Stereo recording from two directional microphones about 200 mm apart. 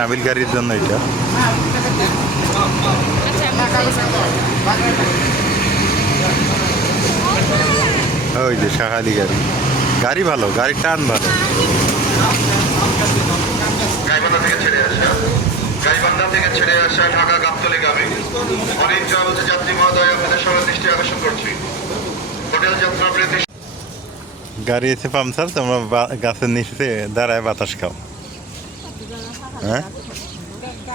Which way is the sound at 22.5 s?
55° left (ahead or behind).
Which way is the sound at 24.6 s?
5° right (ahead or behind).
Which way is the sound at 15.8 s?
60° left (ahead or behind).